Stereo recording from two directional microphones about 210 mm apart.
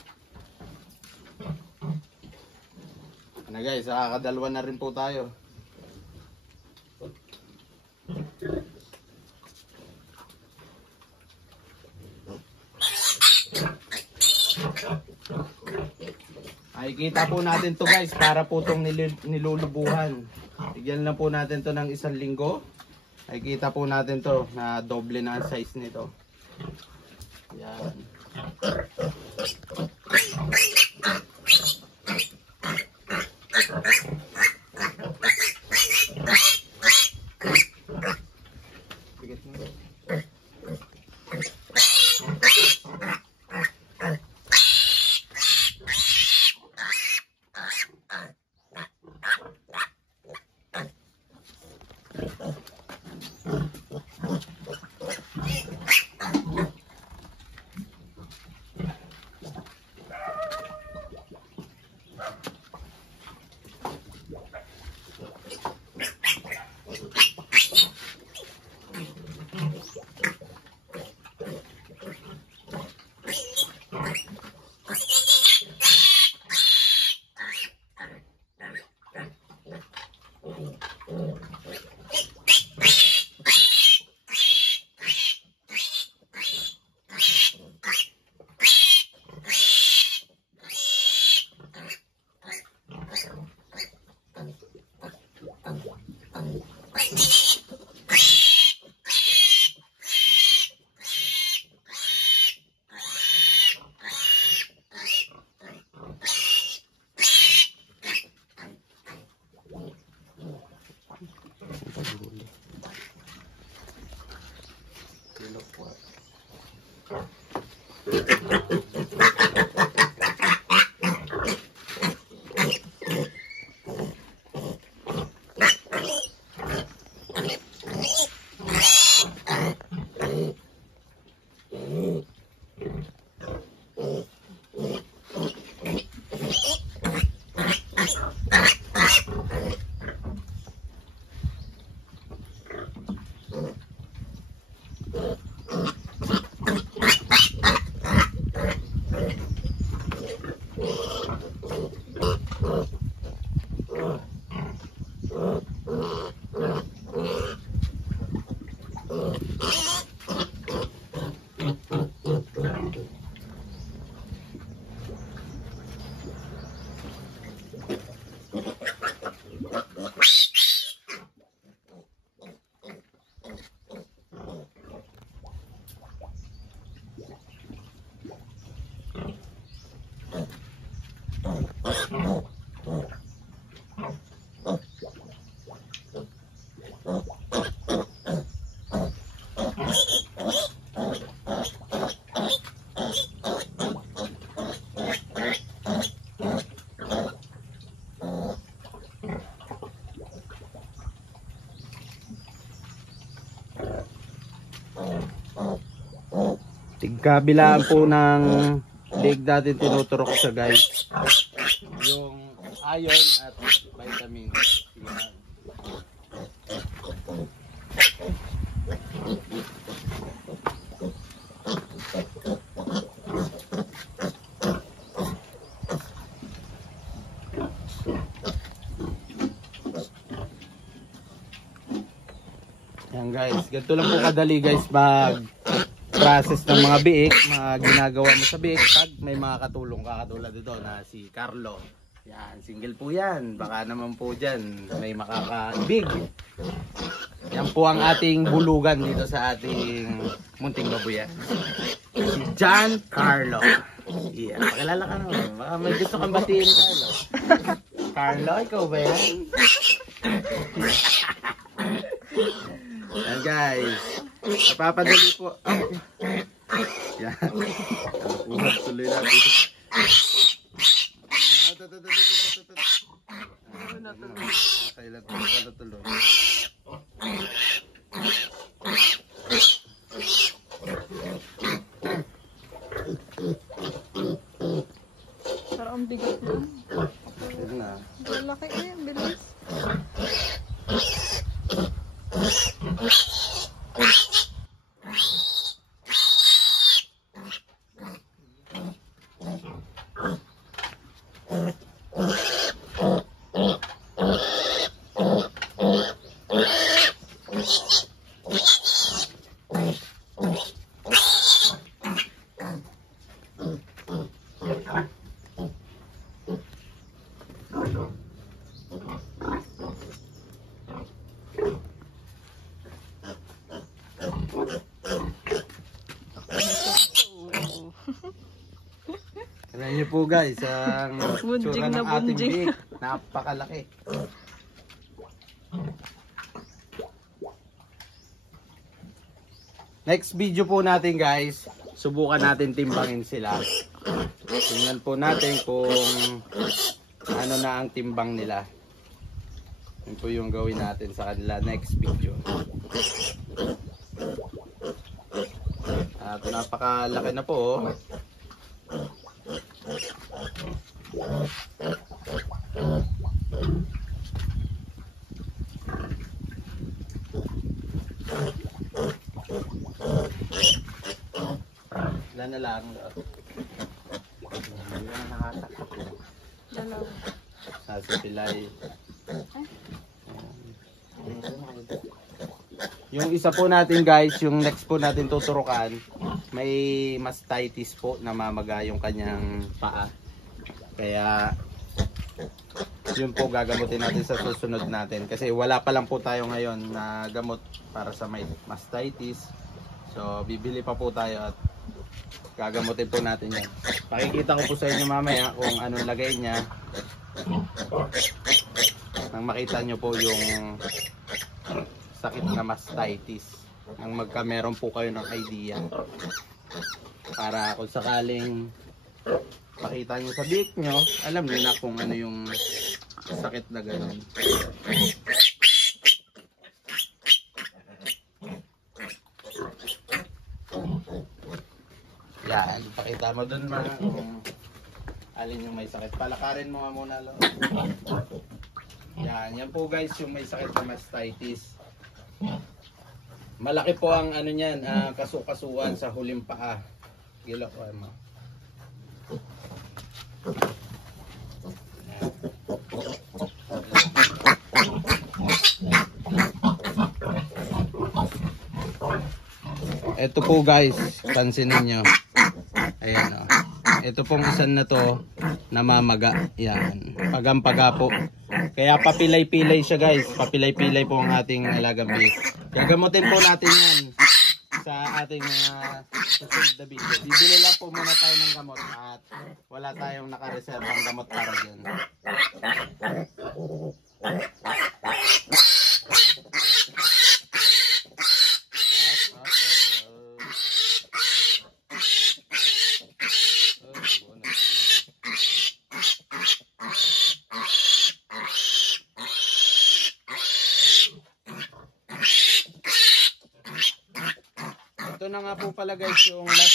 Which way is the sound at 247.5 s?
Centre (ahead or behind).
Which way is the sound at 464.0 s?
45° left (ahead or behind).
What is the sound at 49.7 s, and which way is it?
Dog, 10° left (ahead or behind).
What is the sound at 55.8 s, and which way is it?
Dog, centre (ahead or behind).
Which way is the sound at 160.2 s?
Centre (ahead or behind).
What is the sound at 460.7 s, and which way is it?
Speech, 30° left (ahead or behind).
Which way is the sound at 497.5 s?
Centre (ahead or behind).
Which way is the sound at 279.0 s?
5° left (ahead or behind).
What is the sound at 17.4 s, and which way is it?
Speech, 10° left (ahead or behind).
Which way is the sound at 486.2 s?
Centre (ahead or behind).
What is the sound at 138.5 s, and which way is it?
Dog, centre (ahead or behind).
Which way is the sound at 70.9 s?
Centre (ahead or behind).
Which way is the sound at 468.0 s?
5° left (ahead or behind).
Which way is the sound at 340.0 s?
5° left (ahead or behind).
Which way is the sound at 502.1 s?
5° left (ahead or behind).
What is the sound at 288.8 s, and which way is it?
Pig, 15° left (ahead or behind).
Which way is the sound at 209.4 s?
Centre (ahead or behind).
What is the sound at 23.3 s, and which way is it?
Speech, 15° left (ahead or behind).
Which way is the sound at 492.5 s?
5° left (ahead or behind).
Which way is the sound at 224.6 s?
Centre (ahead or behind).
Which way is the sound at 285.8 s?
10° left (ahead or behind).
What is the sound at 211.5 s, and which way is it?
Pig, 5° left (ahead or behind).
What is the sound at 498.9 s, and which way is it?
Pig, 45° left (ahead or behind).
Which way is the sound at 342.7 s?
Centre (ahead or behind).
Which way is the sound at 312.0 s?
10° left (ahead or behind).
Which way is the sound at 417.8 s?
20° right (ahead or behind).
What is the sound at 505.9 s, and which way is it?
Speech, centre (ahead or behind).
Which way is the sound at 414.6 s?
Centre (ahead or behind).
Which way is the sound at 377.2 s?
Centre (ahead or behind).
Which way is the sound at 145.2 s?
Centre (ahead or behind).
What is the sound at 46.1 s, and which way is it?
Pig, 10° left (ahead or behind).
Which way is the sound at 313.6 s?
Centre (ahead or behind).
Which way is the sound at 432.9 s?
25° right (ahead or behind).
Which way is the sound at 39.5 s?
5° left (ahead or behind).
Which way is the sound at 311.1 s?
Centre (ahead or behind).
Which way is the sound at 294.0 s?
10° left (ahead or behind).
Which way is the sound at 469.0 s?
30° left (ahead or behind).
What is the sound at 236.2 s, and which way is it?
Speech, 5° right (ahead or behind).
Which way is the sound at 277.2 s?
5° left (ahead or behind).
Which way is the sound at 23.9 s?
Centre (ahead or behind).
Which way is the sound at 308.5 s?
10° left (ahead or behind).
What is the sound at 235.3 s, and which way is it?
Speech, 10° left (ahead or behind).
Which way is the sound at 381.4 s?
Centre (ahead or behind).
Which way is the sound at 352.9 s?
15° left (ahead or behind).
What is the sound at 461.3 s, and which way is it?
Speech, 45° left (ahead or behind).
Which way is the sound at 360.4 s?
Centre (ahead or behind).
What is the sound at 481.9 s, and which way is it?
Dog, 5° left (ahead or behind).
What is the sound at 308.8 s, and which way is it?
Dog, centre (ahead or behind).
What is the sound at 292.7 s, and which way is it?
Dog, centre (ahead or behind).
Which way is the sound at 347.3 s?
Centre (ahead or behind).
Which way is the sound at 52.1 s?
Centre (ahead or behind).